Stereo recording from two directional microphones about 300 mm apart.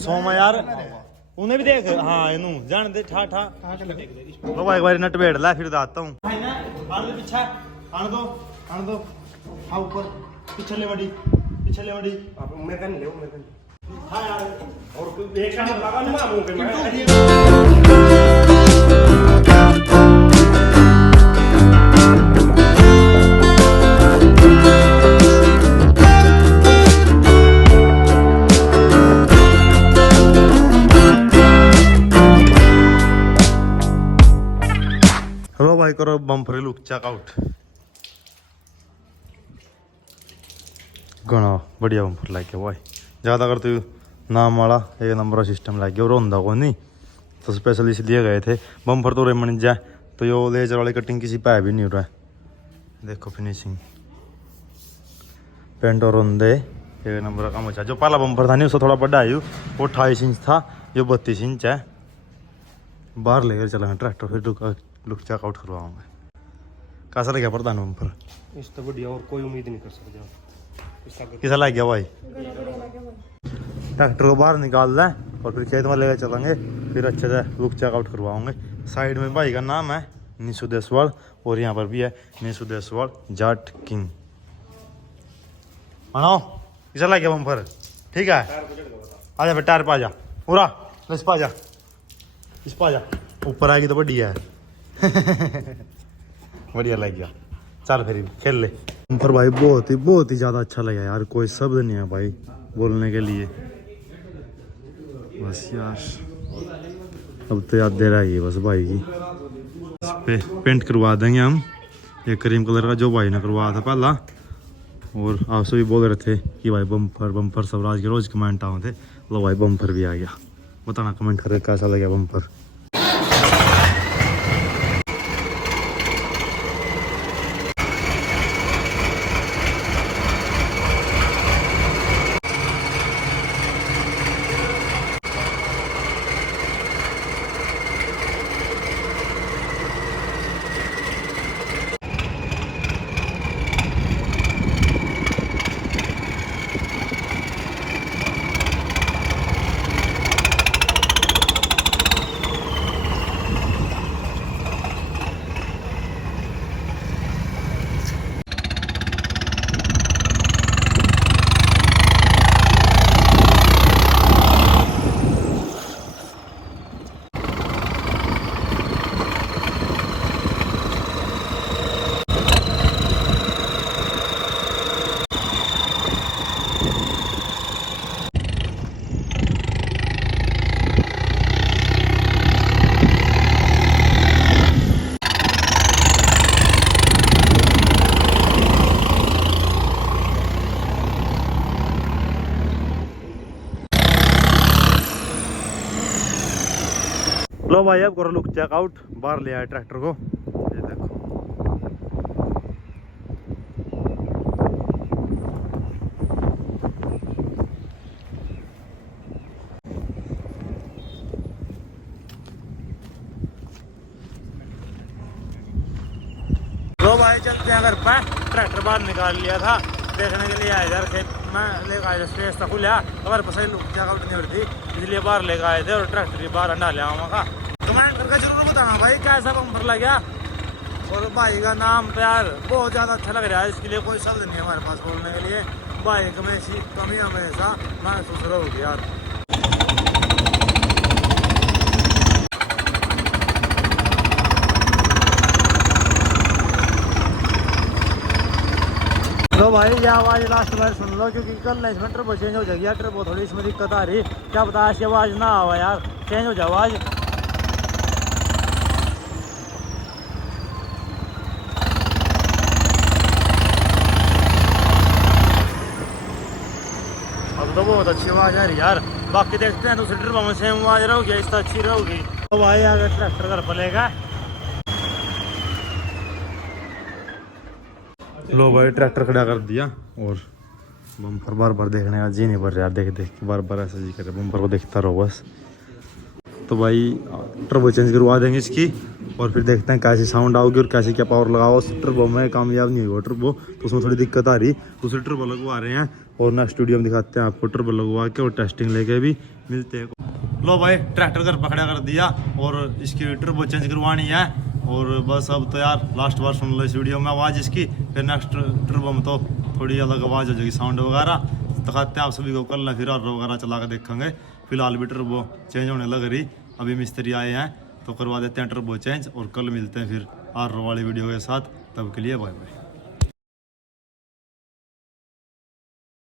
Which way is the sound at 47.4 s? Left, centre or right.
Centre.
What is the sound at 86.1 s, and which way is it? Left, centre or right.
A man's voice, centre.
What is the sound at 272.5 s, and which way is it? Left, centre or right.
Speech, right.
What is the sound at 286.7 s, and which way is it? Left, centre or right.
A man's voice, centre.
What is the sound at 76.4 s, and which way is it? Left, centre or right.
Speech, centre.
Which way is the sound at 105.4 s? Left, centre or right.
Centre.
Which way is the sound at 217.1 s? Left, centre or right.
Centre.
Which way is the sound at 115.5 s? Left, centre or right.
Centre.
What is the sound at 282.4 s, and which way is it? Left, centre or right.
Speech, centre.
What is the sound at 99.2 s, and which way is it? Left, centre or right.
Speech, centre.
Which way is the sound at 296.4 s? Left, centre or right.
Centre.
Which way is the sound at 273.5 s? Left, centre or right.
Centre.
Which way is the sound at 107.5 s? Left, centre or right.
Centre.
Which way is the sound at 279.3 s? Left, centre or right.
Centre.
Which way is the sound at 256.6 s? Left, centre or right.
Centre.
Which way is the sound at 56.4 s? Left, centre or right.
Centre.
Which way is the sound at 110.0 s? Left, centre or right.
Centre.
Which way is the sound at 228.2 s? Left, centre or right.
Centre.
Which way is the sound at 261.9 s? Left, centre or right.
Centre.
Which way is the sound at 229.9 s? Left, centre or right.
Centre.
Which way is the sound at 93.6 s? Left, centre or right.
Centre.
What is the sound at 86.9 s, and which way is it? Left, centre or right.
A man's voice, centre.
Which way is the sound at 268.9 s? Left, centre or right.
Centre.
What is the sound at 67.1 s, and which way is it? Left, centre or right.
A man's voice, centre.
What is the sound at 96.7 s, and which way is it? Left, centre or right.
A man's voice, centre.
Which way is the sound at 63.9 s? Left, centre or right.
Centre.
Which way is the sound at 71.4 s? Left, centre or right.
Centre.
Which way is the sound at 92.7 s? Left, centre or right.
Right.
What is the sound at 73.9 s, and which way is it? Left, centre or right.
A man's voice, right.